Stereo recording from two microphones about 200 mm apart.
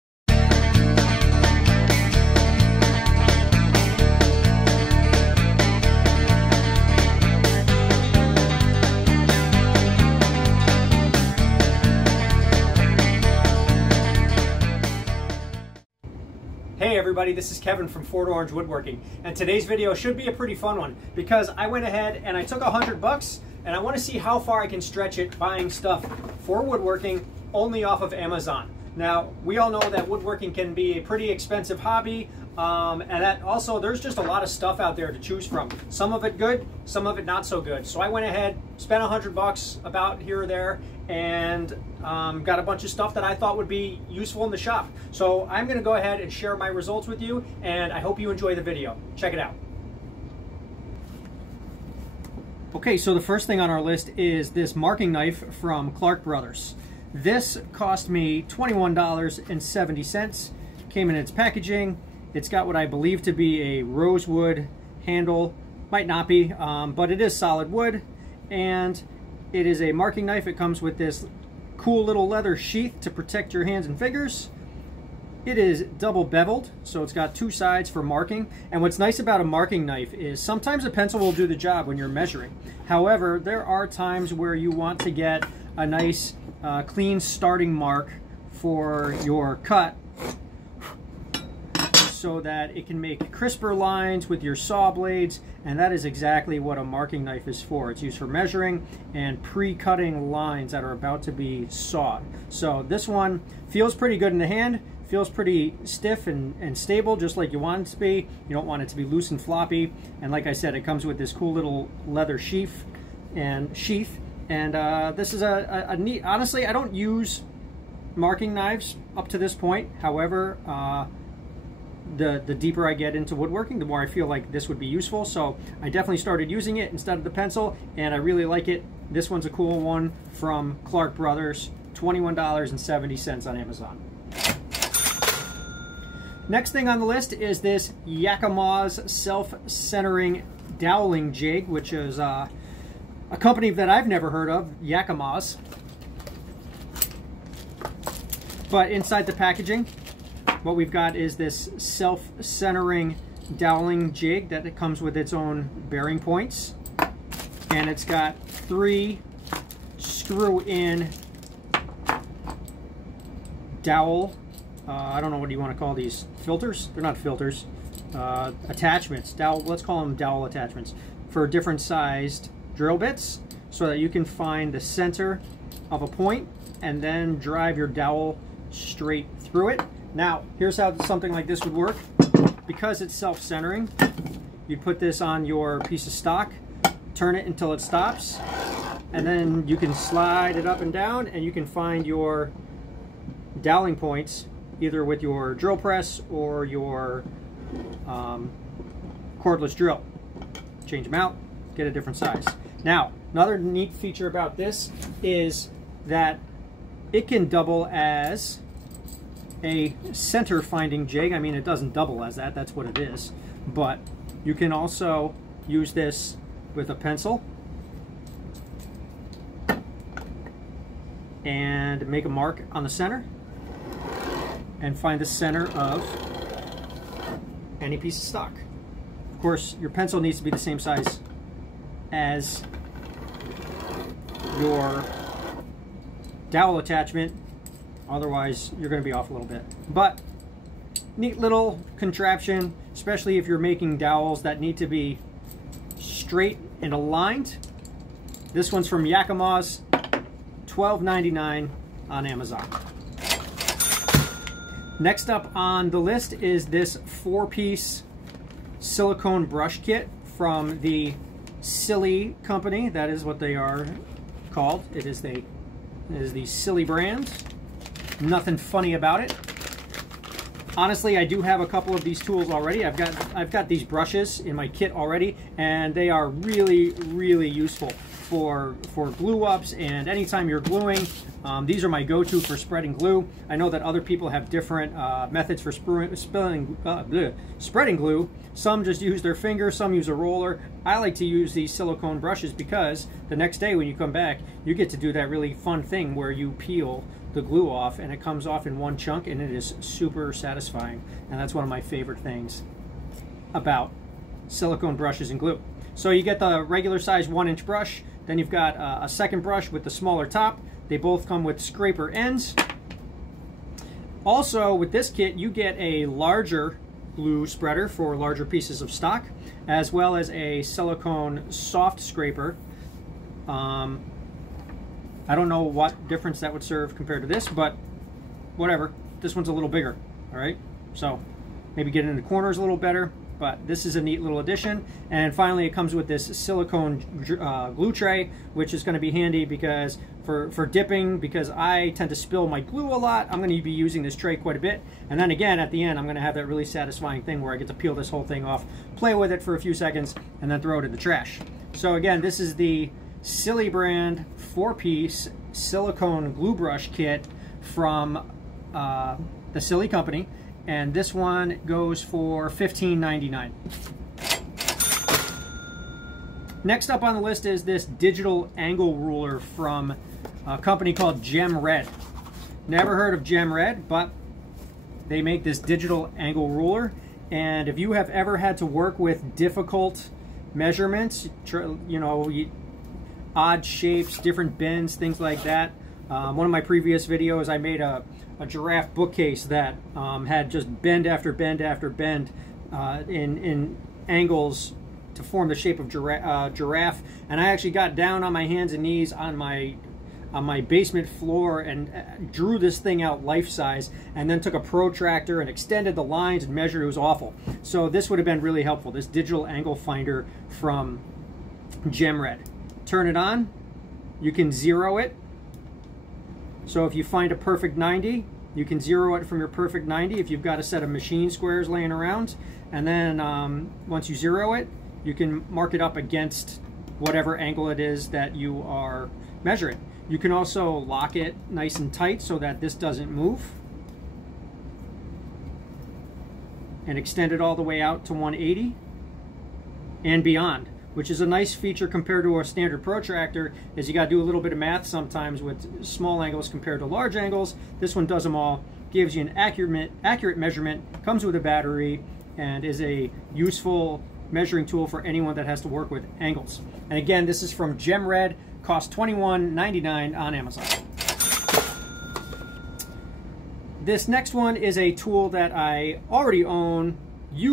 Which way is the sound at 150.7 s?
5° right (ahead or behind).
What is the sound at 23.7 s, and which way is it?
Speech, centre (ahead or behind).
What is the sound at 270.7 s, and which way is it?
Speech, 5° right (ahead or behind).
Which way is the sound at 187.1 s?
5° right (ahead or behind).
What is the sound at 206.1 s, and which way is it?
Speech, 10° right (ahead or behind).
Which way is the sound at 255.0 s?
10° right (ahead or behind).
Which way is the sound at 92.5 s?
5° right (ahead or behind).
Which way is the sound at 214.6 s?
10° right (ahead or behind).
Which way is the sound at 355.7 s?
15° right (ahead or behind).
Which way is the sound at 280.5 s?
15° right (ahead or behind).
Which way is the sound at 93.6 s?
10° right (ahead or behind).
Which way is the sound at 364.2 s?
Centre (ahead or behind).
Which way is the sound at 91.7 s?
10° left (ahead or behind).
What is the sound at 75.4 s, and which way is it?
Speech, 10° right (ahead or behind).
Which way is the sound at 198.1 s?
5° right (ahead or behind).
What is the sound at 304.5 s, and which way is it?
Speech, 5° right (ahead or behind).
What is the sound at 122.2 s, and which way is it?
Speech, 10° right (ahead or behind).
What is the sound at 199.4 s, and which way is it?
Speech, 5° right (ahead or behind).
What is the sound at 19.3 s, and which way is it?
Speech, centre (ahead or behind).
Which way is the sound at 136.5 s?
10° right (ahead or behind).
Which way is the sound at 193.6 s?
5° right (ahead or behind).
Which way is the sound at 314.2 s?
10° right (ahead or behind).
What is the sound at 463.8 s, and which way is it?
Speech, 10° right (ahead or behind).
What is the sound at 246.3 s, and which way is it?
Speech, 5° right (ahead or behind).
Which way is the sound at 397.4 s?
10° right (ahead or behind).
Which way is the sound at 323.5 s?
5° right (ahead or behind).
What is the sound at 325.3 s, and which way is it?
Speech, 10° right (ahead or behind).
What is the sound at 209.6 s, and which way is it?
Speech, 10° right (ahead or behind).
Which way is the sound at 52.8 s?
5° right (ahead or behind).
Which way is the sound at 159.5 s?
10° right (ahead or behind).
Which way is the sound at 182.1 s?
10° left (ahead or behind).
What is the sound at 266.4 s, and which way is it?
Speech, 10° right (ahead or behind).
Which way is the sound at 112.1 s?
10° right (ahead or behind).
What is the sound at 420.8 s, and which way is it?
Speech, 5° right (ahead or behind).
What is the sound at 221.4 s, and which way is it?
Speech, 5° right (ahead or behind).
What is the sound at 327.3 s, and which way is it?
Speech, 5° right (ahead or behind).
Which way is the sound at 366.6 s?
10° right (ahead or behind).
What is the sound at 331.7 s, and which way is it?
Speech, 5° right (ahead or behind).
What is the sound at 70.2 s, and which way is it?
Speech, 5° right (ahead or behind).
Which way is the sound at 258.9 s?
10° right (ahead or behind).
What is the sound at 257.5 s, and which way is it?
Speech, 10° right (ahead or behind).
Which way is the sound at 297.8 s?
10° right (ahead or behind).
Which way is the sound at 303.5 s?
5° right (ahead or behind).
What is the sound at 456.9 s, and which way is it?
Speech, 15° right (ahead or behind).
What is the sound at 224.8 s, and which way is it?
Speech, 10° right (ahead or behind).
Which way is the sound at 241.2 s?
5° right (ahead or behind).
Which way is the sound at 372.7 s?
5° right (ahead or behind).